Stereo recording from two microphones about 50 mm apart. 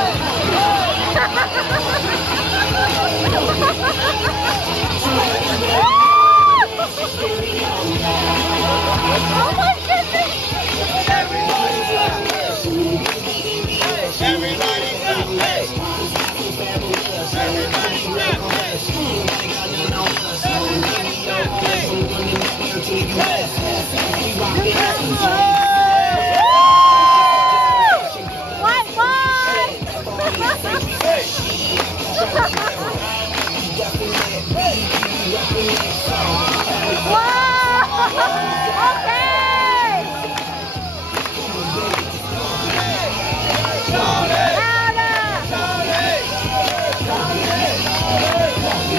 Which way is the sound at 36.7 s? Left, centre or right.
Right.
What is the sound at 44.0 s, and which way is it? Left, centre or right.
Music, centre.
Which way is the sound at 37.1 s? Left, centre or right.
Centre.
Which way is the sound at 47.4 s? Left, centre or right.
Right.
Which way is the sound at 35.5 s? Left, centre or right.
Right.